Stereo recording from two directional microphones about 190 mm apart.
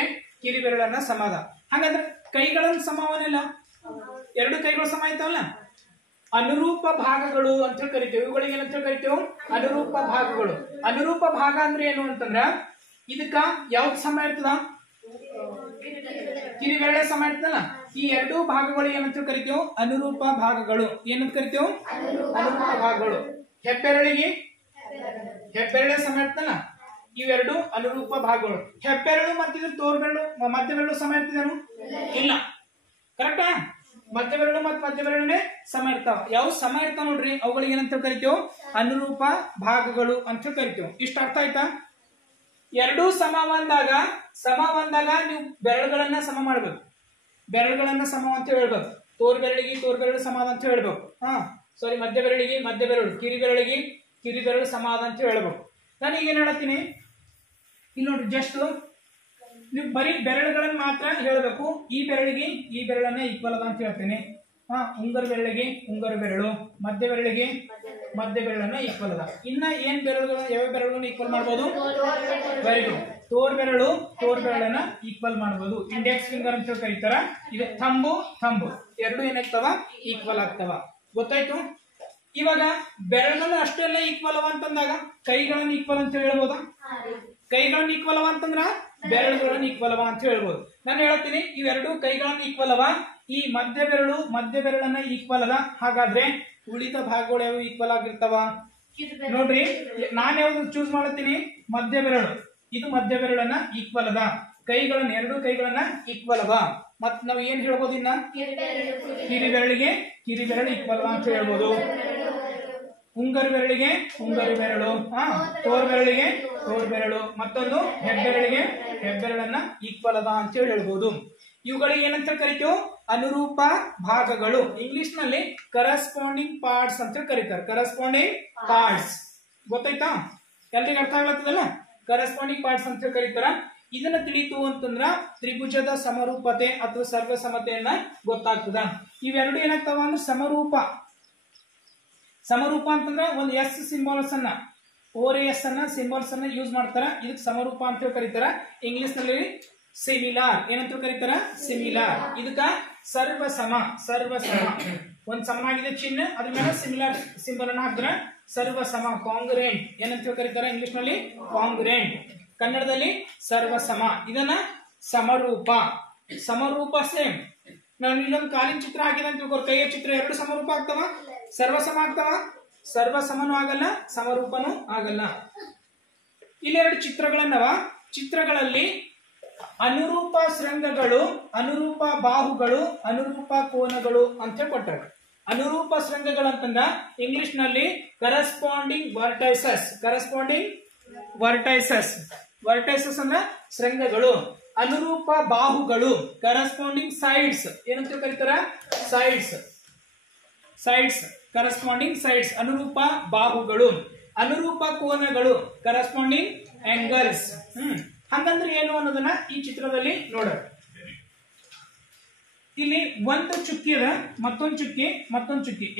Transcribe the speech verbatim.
ಕಿರಿಬೆರಳನ್ನ ಸಮದ. ಹಾಗಾದ್ರೆ ಕೈಗಳನ್ನು ಸಮವನಲ್ಲ, ಎರಡು ಕೈಗಳು ಸಮ ಆಯ್ತವಲ್ಲ. ಅನುರೂಪ ಭಾಗಗಳು ಅಂತ ಹೇಳಿ ಕರಿತೇವೆ. ಇವುಗಳಿಗೆ ಏನಂತ ಹೇಳಿ ಕರಿತೇವೆ? ಅನುರೂಪ ಭಾಗಗಳು. ಅನುರೂಪ ಭಾಗ ಅಂದ್ರೆ ಏನು ಅಂತಂದ್ರ ಇದಕ್ಕ ಯಾವ್ದು ಸಮ ಇರ್ತದ? ಕಿರಿಬೆರಳೆ ಸಮ ಇರ್ತದಲ್ಲ. ಈ ಎರಡೂ ಭಾಗಗಳು ಏನಂತ ಕರಿತೇವೆ? ಅನುರೂಪ ಭಾಗಗಳು. ಏನಂತ ಕರಿತೇವೆ? ಅನುರೂಪ ಭಾಗಗಳು. ಹೆಬ್ಬೆರಳಿಗೆ ಹೆಬ್ಬೆರಳೆ ಸಮ ಇರ್ತದಲ್ಲ. ಇವೆರಡು ಅನುರೂಪ ಭಾಗಗಳು. ಹೆಬ್ಬೆರಳು ಮತ್ತು ತೋರ್ಬೆರಳು ಮಧ್ಯಬೆರಳು ಸಮ ಇರ್ತಿದೇನು? ಇಲ್ಲ. ಕರೆಕ್ಟಾ? ಮಧ್ಯಬೆರಳು ಮತ್ತು ಮಧ್ಯಬೆರಳನೆ ಸಮ ಇರ್ತಾವ. ಯಾವ ಸಮ ಇರ್ತಾವ ನೋಡ್ರಿ, ಅವುಗಳಿಗೆ ಏನಂತ ಕರಿತೇವೆ? ಅನುರೂಪ ಭಾಗಗಳು ಅಂತ ಕರಿತೇವೆ. ಇಷ್ಟ ಅರ್ಥ ಆಯ್ತಾ? ಎರಡೂ ಸಮ ಒಂದಾಗ ಸಮ ಒಂದಾಗ ನೀವು ಬೆರಳುಗಳನ್ನ ಸಮ ಮಾಡ್ಬೇಕು. ಬೆರಳುಗಳನ್ನ ಸಮ ಅಂತ ಹೇಳ್ಬೇಕು. ತೋರ್ಬೆರಳಿಗೆ ತೋರ್ಬೆರಳು ಸಮಾದ ಅಂತ ಹೇಳ್ಬೇಕು. ಹಾ ಸಾರಿ ಮಧ್ಯಬೆರಳಿಗೆ ಮಧ್ಯಬೆರಳು, ಕಿರಿಬೆರಳಿಗೆ ಕಿರಿಬೆರಳು ಸಮಾದ ಅಂತ ಹೇಳ್ಬೇಕು. ನಾನು ಈಗ ಏನ್ ಹೇಳತ್ತೀನಿ ಇಲ್ಲಿ ನೋಡ್ರಿ, ಜಸ್ಟ್ ನೀವು ಬರೀ ಬೆರಳುಗಳನ್ನ ಮಾತ್ರ ಹೇಳಬೇಕು. ಈ ಬೆರಳಿಗೆ ಈ ಬೆರಳನ್ನೇ ಈಕ್ವಲ್ ಅದ ಅಂತ ಹೇಳ್ತೇನೆ. ಹಾ ಉಂಗರ ಬೆರಳಿಗೆ ಉಂಗರ ಬೆರಳು, ಮಧ್ಯ ಬೆರಳಿಗೆ ಮಧ್ಯ ಬೆರಳನ್ನ ಈಕ್ವಲ್ ಅದ. ಇನ್ನ ಏನ್ ಬೆರಳುಗಳನ್ನ ಯಾವ ಬೆರಳುಗಳನ್ನ ಈಕ್ವಲ್ ಮಾಡ್ಬೋದು? Very good. ತೋರ್ ಬೆರಳು ತೋರ್ ಬೆರಳನ್ನ ಈಕ್ವಲ್ ಮಾಡ್ಬೋದು. ಇಂಡೆಕ್ಸ್ ಫಿಂಗರ್ ಅಂತ ಕರೀತಾರ. ಇದು ಥಂಬು ಥಂಬು ಎರಡು ಏನಾಗ್ತಾವ? ಈಕ್ವಲ್ ಆಗ್ತಾವ. ಗೊತ್ತಾಯ್ತು? ಇವಾಗ ಬೆರಳನ್ನು ಅಷ್ಟೆಲ್ಲ ಈಕ್ವಲ್ ಅವ ಅಂತಂದಾಗ ಕೈಗಳನ್ನ ಈಕ್ವಲ್ ಅಂತ ಹೇಳ್ಬೋದಾ? ಕೈಗಳನ್ನ ಈಕ್ವಲ್ ಅವ ಅಂತಂದ್ರ ಬೆರಳುಗಳನ್ನ ಈಕ್ವಲ್ ಅವ ಅಂತ ಹೇಳ್ಬೋದು. ನಾನು ಹೇಳ್ತೀನಿ ಇವೆರಡು ಕೈಗಳನ್ನ ಈಕ್ವಲ್ ಅವ. ಈ ಮಧ್ಯ ಬೆರಳು ಮಧ್ಯ ಬೆರಳನ್ನ ಈಕ್ವಲ್ ಅದ. ಹಾಗಾದ್ರೆ ಉಳಿದ ಭಾಗಗಳು ಯಾವ ಈಕ್ವಲ್ ಆಗಿರ್ತಾವ ನೋಡ್ರಿ. ನಾನು ಯಾವ್ದು ಚೂಸ್ ಮಾಡತ್ತೀನಿ? ಮಧ್ಯ ಬೆರಳು. ಇದು ಮಧ್ಯ ಬೆರಳನ್ನ ಈಕ್ವಲ್ ಅದ. ಕೈಗಳನ್ನ ಎರಡು ಕೈಗಳನ್ನ ಈಕ್ವಲ್ ಅವ. ಮತ್ ನಾವ್ ಏನ್ ಹೇಳ್ಬೋದು? ಇನ್ನ ಕಿರಿಬೆರಳಿಗೆ ಕಿರಿಬೆರಳು ಈಕ್ವಲ್ ಅಂತ ಹೇಳ್ಬೋದು. ಉಂಗರ ಬೆರಳಿಗೆ ಉಂಗರ ಬೆರಳು, ಹಾ ತೋರ್ ಬೆರಳಿಗೆ ತೋರ್ ಬೆರಳು, ಮತ್ತೊಂದು ಹೆಬ್ಬೆರಳಿಗೆ ಹೆಬ್ಬೆರಳನ್ನ ಈಕ್ವಲ್ ಅದ ಅಂತ ಹೇಳಿ ಹೇಳ್ಬೋದು. ಇವುಗಳಿಗೆ ಏನಂತ ಕರಿತೇವೆ? ಅನುರೂಪ ಭಾಗಗಳು. ಇಂಗ್ಲಿಷ್ ನಲ್ಲಿ ಕರೆಸ್ಪಾಂಡಿಂಗ್ ಪಾರ್ಟ್ಸ್ ಅಂತ ಕರೀತಾರೆ. ಕರೆಸ್ಪಾಂಡಿಂಗ್ ಪಾರ್ಟ್ಸ್ ಗೊತ್ತಾಯ್ತಾ? ಎಲ್ರಿಗೂ ಅರ್ಥ ಆಗ್ಲತ್ತದಲ್ಲ? ಕರೆಸ್ಪಾಂಡಿಂಗ್ ಪಾರ್ಟ್ಸ್ ಅಂತ ಕರೀತಾರ. ಇದನ್ನ ತಿಳಿತು ಅಂತಂದ್ರ ತ್ರಿಭುಜದ ಸಮರೂಪತೆ ಅಥವಾ ಸರ್ವ ಸಮತೆಯನ್ನ ಗೊತ್ತಾಗ್ತದ. ಇವೆರಡು ಏನಾಗ್ತಾವ ಅಂದ್ರೆ ಸಮರೂಪ. ಸಮರೂಪ ಅಂತಂದ್ರ ಒಂದು ಎಸ್ ಸಿಂಬಲ್ಸ್ ಅನ್ನ ಓರ್ ಎಸ್ ಅನ್ನ ಸಿಂಬಲ್ಸ್ ಅನ್ನ ಯೂಸ್ ಮಾಡ್ತಾರ. ಇದಕ್ಕೆ ಸಮರೂಪ ಅಂತ ಕರೀತಾರ. ಇಂಗ್ಲಿಷ್ ನಲ್ಲಿ ಸಿಮಿಲಾರ್ ಏನಂತ ಕರೀತಾರ? ಸಿಮಿಲಾರ್. ಇದಕ್ಕ ಸರ್ವ ಸಮ ಸರ್ವ ಸಮ ಒಂದ್ ಸಮನಾಗಿದೆ ಚಿಹ್ನೆ, ಅದ್ರ ಮೇಲೆ ಸಿಮಿಲಾರ್ ಸಿಂಬಲ್ ಅನ್ನ ಹಾಕಿದ್ರ ಸರ್ವ ಸಮ ಕಾಂಗ್ರೆಂಟ್ ಏನಂತ ಕರೀತಾರ? ಇಂಗ್ಲಿಷ್ ನಲ್ಲಿ ಕಾಂಗ್ರೆಂಟ್, ಕನ್ನಡದಲ್ಲಿ ಸರ್ವ ಸಮ. ಇದನ್ನ ಸಮರೂಪ. ಸಮರೂಪ ಸೇಮ್. ನಾನು ಇಲ್ಲೊಂದು ಕಾಲಿನ ಚಿತ್ರ ಹಾಕಿದ ಅಂತ ತಿಳ್ಕೊ, ಕೈಯ ಚಿತ್ರ ಎರಡು ಸಮರೂಪ ಆಗ್ತಾವ? ಸರ್ವ ಸಮ ಆಗ್ತಾವ? ಸರ್ವ ಸಮನೂ ಆಗಲ್ಲ, ಸಮರೂಪನೂ ಆಗಲ್ಲ. ಇಲ್ಲೆರಡು ಚಿತ್ರಗಳನ್ನವ. ಚಿತ್ರಗಳಲ್ಲಿ ಅನುರೂಪ ಶೃಂಗಗಳು, ಅನುರೂಪ ಬಾಹುಗಳು, ಅನುರೂಪ ಕೋನಗಳು ಅಂತ ಕೊಟ್ಟಾರೆ. ಅನುರೂಪ ಶೃಂಗಗಳಂತಂದ ಇಂಗ್ಲಿಷ್ ನಲ್ಲಿ ಕರೆಸ್ಪಾಂಡಿಂಗ್ ವರ್ಟೈಸಸ್. ಕರೆಸ್ಪಾಂಡಿಂಗ್ ವರ್ಟೈಸಸ್. ವರ್ಟೈಸಸ್ ಅಂದ್ರ ಶೃಂಗಗಳು. ಅನುರೂಪ ಬಾಹುಗಳು ಕರೆಸ್ಪಾಂಡಿಂಗ್ ಸೈಡ್ಸ್ ಏನಂತ ಕರೀತಾರ? ಸೈಡ್ಸ್. ಸೈಡ್ಸ್ ಕರೆಸ್ಪಾಂಡಿಂಗ್ ಸೈಡ್ಸ್ ಅನುರೂಪ ಬಾಹುಗಳು. ಅನುರೂಪ ಕೋನಗಳು ಕರೆಸ್ಪಾಂಡಿಂಗ್ ಆಂಗಲ್ಸ್. ಹ್ಮ್ ಹಂಗಂದ್ರೆ ಏನು ಅನ್ನೋದನ್ನ ಈ ಚಿತ್ರದಲ್ಲಿ ನೋಡ. ಇಲ್ಲಿ ಒಂದು ಚುಕ್ಕಿ ಅದ, ಮತ್ತೊಂದು ಚುಕ್ಕಿ ಮತ್ತೊಂದು ಚುಕ್ಕಿ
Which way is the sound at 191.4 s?
Centre (ahead or behind).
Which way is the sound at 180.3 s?
15° left (ahead or behind).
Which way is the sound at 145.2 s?
15° left (ahead or behind).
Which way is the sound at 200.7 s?
30° right (ahead or behind).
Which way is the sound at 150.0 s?
20° left (ahead or behind).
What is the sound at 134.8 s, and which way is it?
Speech, 25° left (ahead or behind).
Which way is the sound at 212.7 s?
15° left (ahead or behind).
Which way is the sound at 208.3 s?
25° right (ahead or behind).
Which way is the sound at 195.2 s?
15° right (ahead or behind).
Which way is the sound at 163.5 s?
35° left (ahead or behind).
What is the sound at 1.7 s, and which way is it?
Speech, 25° right (ahead or behind).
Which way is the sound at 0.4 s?
15° right (ahead or behind).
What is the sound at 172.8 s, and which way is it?
A woman's voice, 20° left (ahead or behind).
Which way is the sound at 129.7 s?
15° left (ahead or behind).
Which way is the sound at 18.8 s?
25° right (ahead or behind).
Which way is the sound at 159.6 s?
20° left (ahead or behind).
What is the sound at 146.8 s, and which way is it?
Speech, 25° left (ahead or behind).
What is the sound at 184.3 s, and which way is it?
A woman's voice, 25° left (ahead or behind).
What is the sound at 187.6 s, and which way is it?
A man's voice, 35° left (ahead or behind).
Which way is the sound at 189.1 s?
25° left (ahead or behind).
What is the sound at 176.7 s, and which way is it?
A woman's voice, 30° left (ahead or behind).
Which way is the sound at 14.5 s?
20° right (ahead or behind).